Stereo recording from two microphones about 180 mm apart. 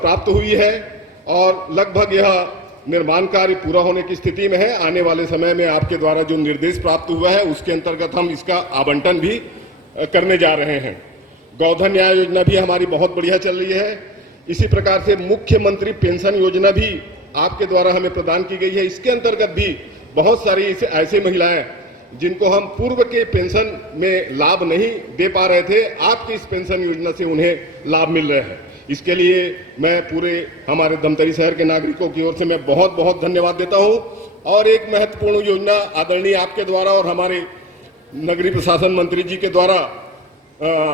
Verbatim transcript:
प्राप्त हुई है और लगभग यह निर्माण कार्य पूरा होने की स्थिति में है। आने वाले समय में आपके द्वारा जो निर्देश प्राप्त हुआ है उसके अंतर्गत हम इसका आवंटन भी करने जा रहे हैं। गौधन न्याय योजना भी हमारी बहुत बढ़िया चल रही है। इसी प्रकार से मुख्यमंत्री पेंशन योजना भी आपके द्वारा हमें प्रदान की गई है। इसके अंतर्गत भी बहुत सारी ऐसे महिलाएं जिनको हम पूर्व के पेंशन में लाभ नहीं दे पा रहे थे, आपकी इस पेंशन योजना से उन्हें लाभ मिल रहे हैं। इसके लिए मैं पूरे हमारे धमतरी शहर के नागरिकों की ओर से मैं बहुत बहुत धन्यवाद देता हूं। और एक महत्वपूर्ण योजना आदरणीय आपके द्वारा और हमारे नगरीय प्रशासन मंत्री जी के द्वारा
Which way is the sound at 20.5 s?
50° right (ahead or behind).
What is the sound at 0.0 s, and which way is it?
A man's voice, 50° right (ahead or behind).